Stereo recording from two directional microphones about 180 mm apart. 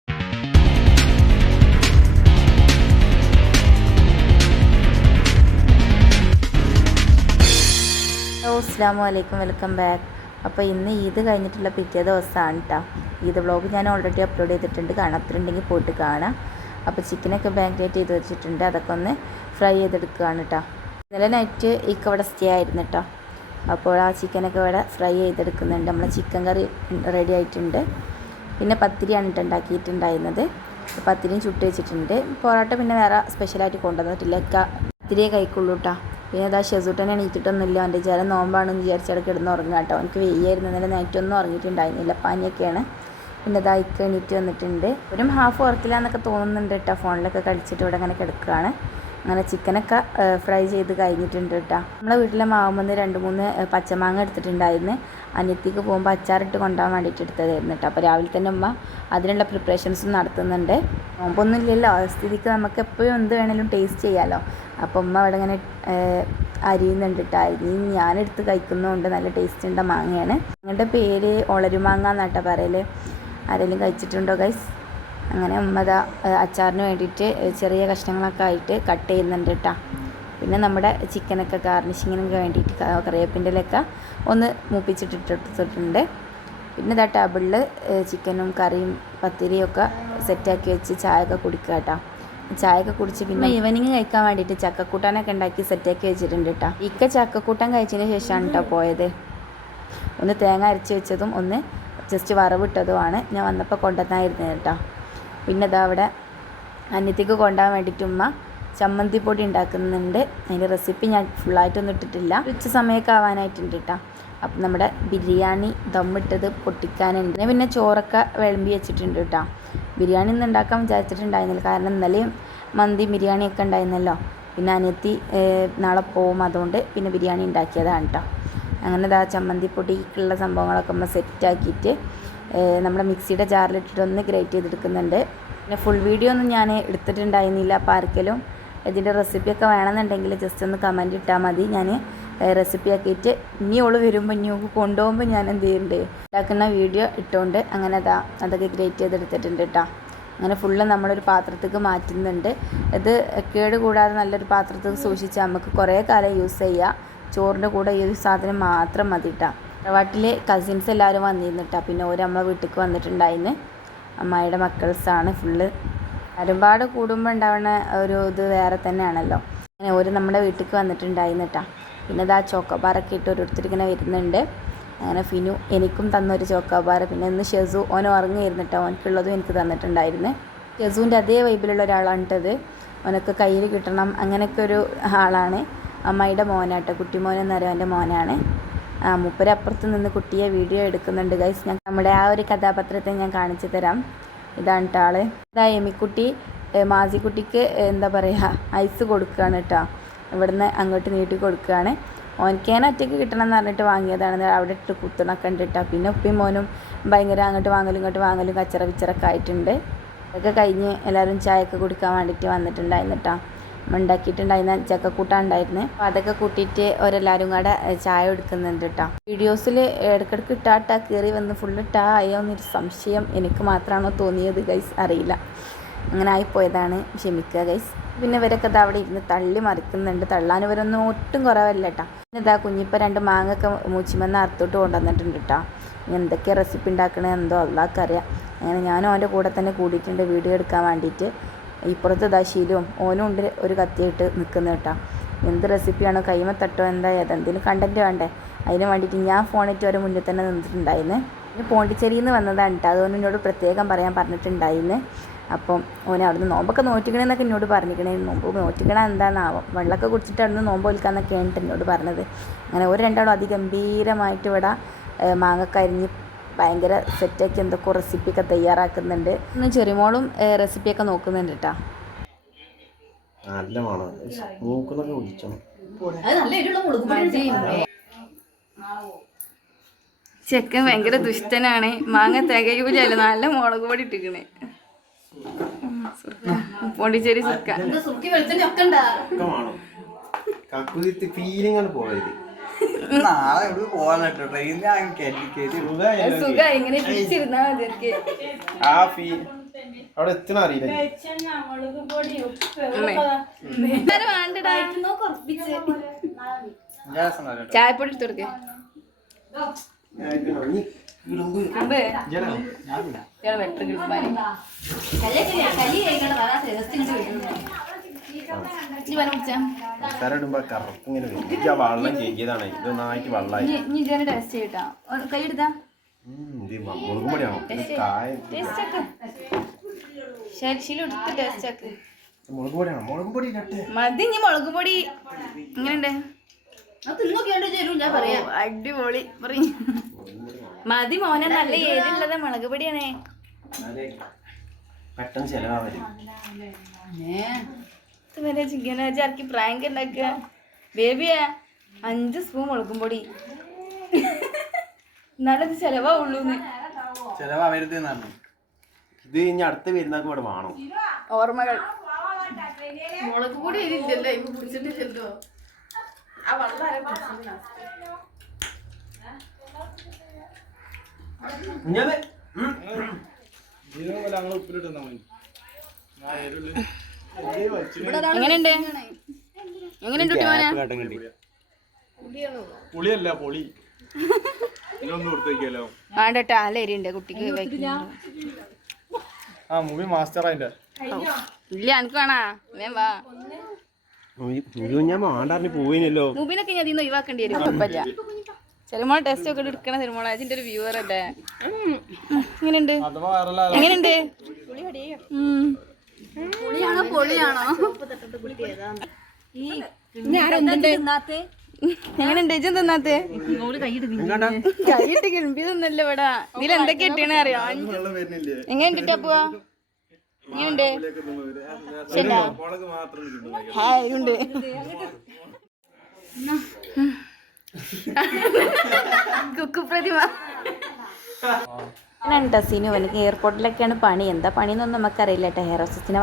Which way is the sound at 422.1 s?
40° right (ahead or behind).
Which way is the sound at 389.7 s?
45° right (ahead or behind).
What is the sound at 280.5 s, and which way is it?
A woman's voice, 5° right (ahead or behind).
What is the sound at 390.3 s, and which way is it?
Speech, 60° right (ahead or behind).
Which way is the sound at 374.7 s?
60° right (ahead or behind).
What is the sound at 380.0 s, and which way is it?
Speech, 25° right (ahead or behind).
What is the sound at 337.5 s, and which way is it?
A woman's voice, 45° left (ahead or behind).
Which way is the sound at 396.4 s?
10° left (ahead or behind).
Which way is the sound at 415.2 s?
10° left (ahead or behind).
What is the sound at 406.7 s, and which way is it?
Speech, 20° right (ahead or behind).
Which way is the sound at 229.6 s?
15° left (ahead or behind).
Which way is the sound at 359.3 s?
25° left (ahead or behind).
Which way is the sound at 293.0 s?
5° left (ahead or behind).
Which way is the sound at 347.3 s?
40° left (ahead or behind).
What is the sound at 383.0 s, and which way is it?
Speech, 45° right (ahead or behind).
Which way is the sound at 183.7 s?
20° left (ahead or behind).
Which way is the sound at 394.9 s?
25° left (ahead or behind).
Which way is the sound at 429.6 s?
10° right (ahead or behind).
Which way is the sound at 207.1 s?
20° left (ahead or behind).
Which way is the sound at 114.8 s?
15° left (ahead or behind).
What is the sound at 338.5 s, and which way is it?
A woman's voice, 10° left (ahead or behind).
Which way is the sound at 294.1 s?
10° right (ahead or behind).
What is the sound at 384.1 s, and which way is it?
Laughter, 35° right (ahead or behind).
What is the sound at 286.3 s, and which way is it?
A woman's voice, 5° left (ahead or behind).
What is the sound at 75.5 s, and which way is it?
A woman's voice, 15° left (ahead or behind).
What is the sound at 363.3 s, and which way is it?
A woman's voice, 55° left (ahead or behind).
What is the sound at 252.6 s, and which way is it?
A woman's voice, 15° left (ahead or behind).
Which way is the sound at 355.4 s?
5° left (ahead or behind).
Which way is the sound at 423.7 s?
35° right (ahead or behind).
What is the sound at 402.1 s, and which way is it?
A man's voice, 35° right (ahead or behind).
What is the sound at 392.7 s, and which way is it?
Speech, centre (ahead or behind).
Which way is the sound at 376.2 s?
55° right (ahead or behind).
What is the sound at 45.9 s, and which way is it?
A woman's voice, 15° left (ahead or behind).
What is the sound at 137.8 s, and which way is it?
A woman's voice, 15° left (ahead or behind).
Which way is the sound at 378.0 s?
45° right (ahead or behind).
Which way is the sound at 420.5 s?
45° right (ahead or behind).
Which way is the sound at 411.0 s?
15° left (ahead or behind).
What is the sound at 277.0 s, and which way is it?
A woman's voice, 5° left (ahead or behind).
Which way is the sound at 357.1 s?
15° right (ahead or behind).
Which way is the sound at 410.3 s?
50° right (ahead or behind).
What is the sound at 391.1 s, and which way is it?
Speech, 25° right (ahead or behind).